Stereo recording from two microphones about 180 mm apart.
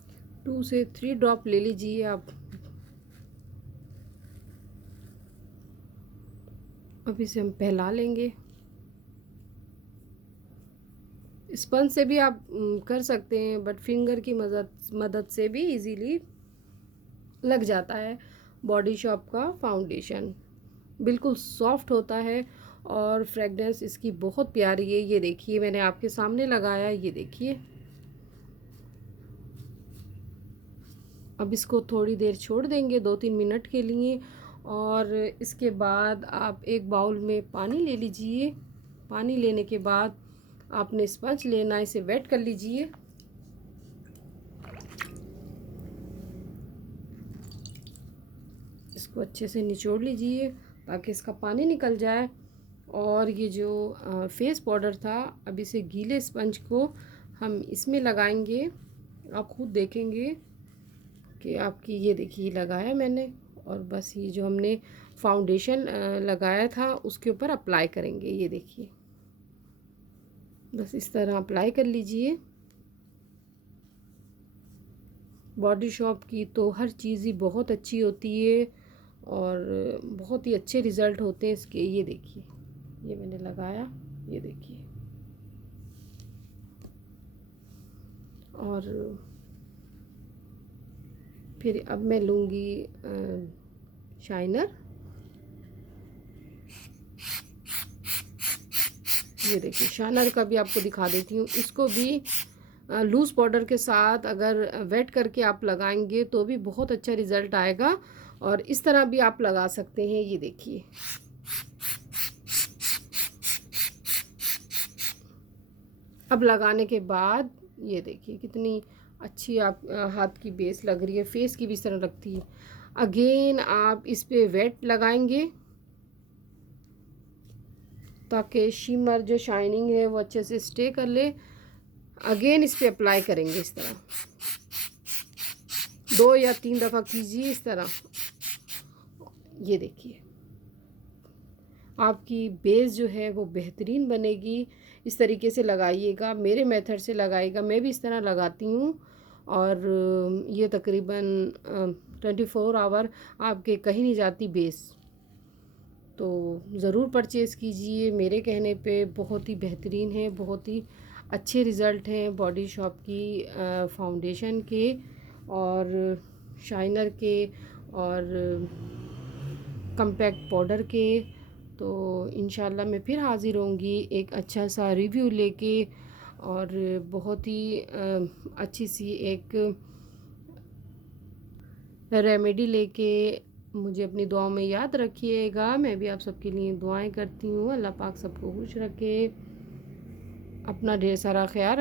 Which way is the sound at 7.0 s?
50° right (ahead or behind).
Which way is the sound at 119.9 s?
55° right (ahead or behind).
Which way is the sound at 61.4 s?
45° right (ahead or behind).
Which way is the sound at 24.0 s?
45° right (ahead or behind).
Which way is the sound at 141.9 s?
35° right (ahead or behind).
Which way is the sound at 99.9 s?
45° right (ahead or behind).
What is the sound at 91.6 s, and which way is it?
Speech, 45° right (ahead or behind).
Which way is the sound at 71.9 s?
50° right (ahead or behind).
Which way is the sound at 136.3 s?
55° right (ahead or behind).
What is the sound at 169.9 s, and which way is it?
Speech, 45° right (ahead or behind).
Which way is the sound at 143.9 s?
40° right (ahead or behind).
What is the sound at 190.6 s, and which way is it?
Speech, 45° right (ahead or behind).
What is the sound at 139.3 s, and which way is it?
Speech, 40° right (ahead or behind).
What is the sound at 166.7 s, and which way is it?
A woman's voice, 50° right (ahead or behind).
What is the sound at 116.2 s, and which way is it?
A woman's voice, 45° right (ahead or behind).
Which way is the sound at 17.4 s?
50° right (ahead or behind).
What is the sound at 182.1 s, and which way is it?
Speech, 50° right (ahead or behind).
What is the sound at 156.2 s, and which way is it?
A woman's voice, 50° right (ahead or behind).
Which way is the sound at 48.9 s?
40° right (ahead or behind).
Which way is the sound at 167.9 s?
45° right (ahead or behind).